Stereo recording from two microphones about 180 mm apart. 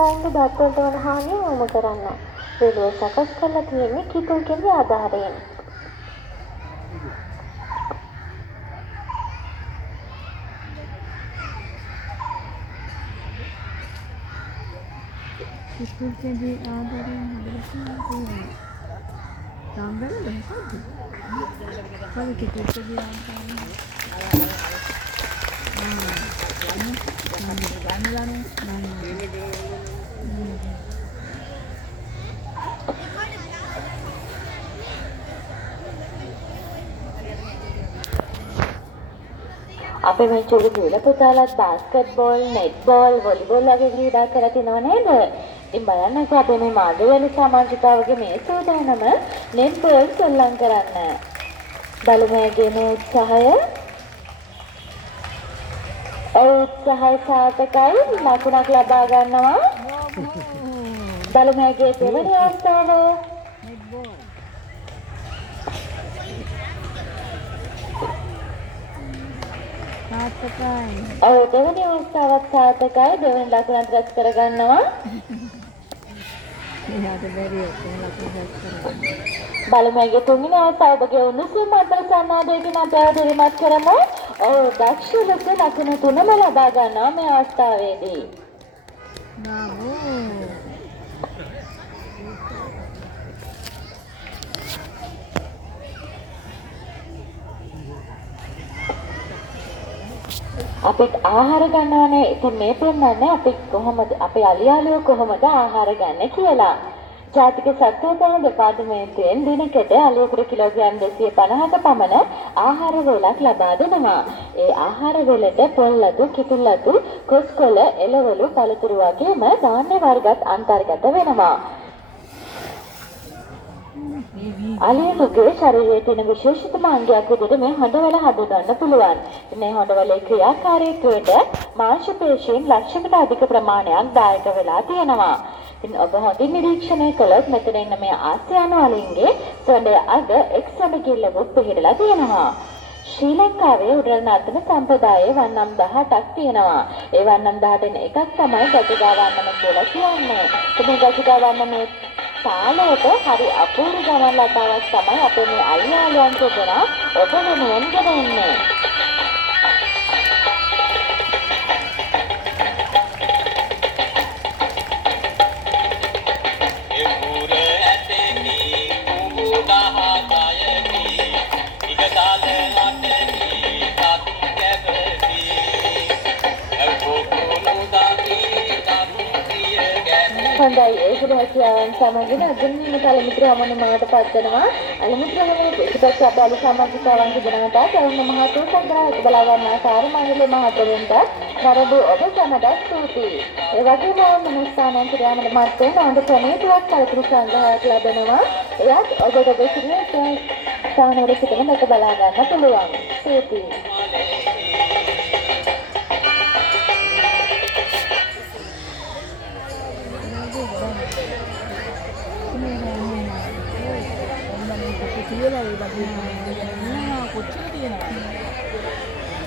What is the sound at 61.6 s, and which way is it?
Speech, 45° left (ahead or behind).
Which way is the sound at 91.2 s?
35° left (ahead or behind).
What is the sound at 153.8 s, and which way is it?
Speech, 35° left (ahead or behind).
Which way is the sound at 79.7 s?
35° left (ahead or behind).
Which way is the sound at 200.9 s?
50° left (ahead or behind).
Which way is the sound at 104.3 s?
40° left (ahead or behind).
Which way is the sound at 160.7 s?
35° left (ahead or behind).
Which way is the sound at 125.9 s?
40° left (ahead or behind).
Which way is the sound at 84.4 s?
50° left (ahead or behind).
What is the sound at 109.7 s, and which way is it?
Speech, 35° left (ahead or behind).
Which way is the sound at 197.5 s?
55° left (ahead or behind).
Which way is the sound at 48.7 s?
45° left (ahead or behind).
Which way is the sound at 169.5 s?
35° left (ahead or behind).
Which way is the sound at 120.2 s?
15° right (ahead or behind).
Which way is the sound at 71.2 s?
45° left (ahead or behind).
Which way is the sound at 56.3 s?
45° left (ahead or behind).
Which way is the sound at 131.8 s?
30° left (ahead or behind).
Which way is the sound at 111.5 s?
45° left (ahead or behind).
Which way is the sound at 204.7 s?
45° left (ahead or behind).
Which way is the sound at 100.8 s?
40° left (ahead or behind).